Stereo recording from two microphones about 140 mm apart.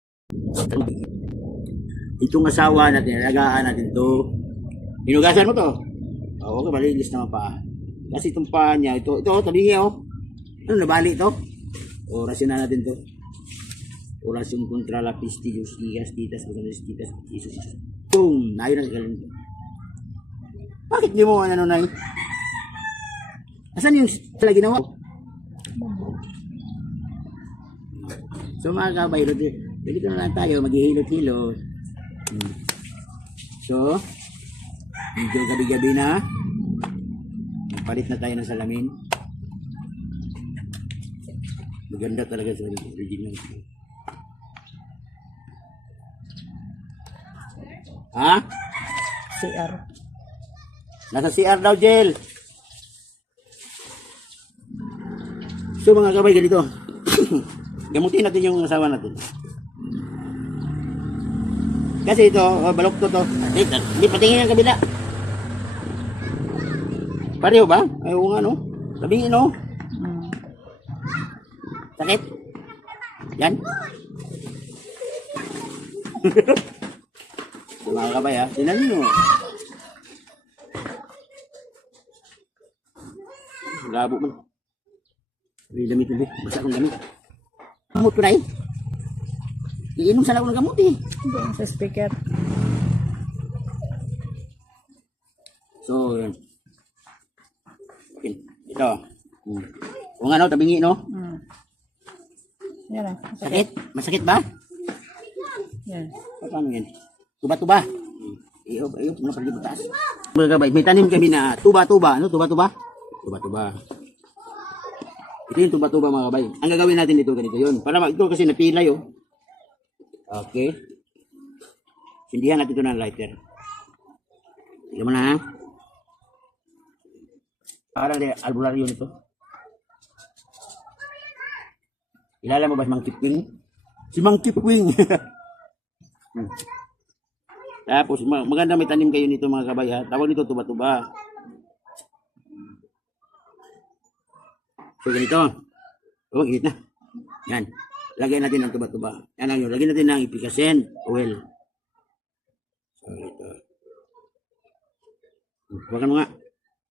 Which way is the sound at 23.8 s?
15° right (ahead or behind).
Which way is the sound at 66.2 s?
20° right (ahead or behind).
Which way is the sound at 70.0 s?
15° right (ahead or behind).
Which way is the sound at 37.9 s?
20° right (ahead or behind).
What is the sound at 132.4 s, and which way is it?
A man's voice, 15° right (ahead or behind).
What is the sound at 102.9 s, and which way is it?
Speech, 15° right (ahead or behind).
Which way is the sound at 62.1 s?
Centre (ahead or behind).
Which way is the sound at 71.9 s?
10° right (ahead or behind).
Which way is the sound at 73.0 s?
10° right (ahead or behind).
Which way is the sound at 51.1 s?
15° right (ahead or behind).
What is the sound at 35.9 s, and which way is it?
Speech, 20° right (ahead or behind).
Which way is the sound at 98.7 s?
5° right (ahead or behind).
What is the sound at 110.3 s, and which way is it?
Speech, 10° left (ahead or behind).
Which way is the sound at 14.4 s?
10° right (ahead or behind).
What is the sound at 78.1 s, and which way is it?
Speech, 10° right (ahead or behind).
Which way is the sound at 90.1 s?
10° right (ahead or behind).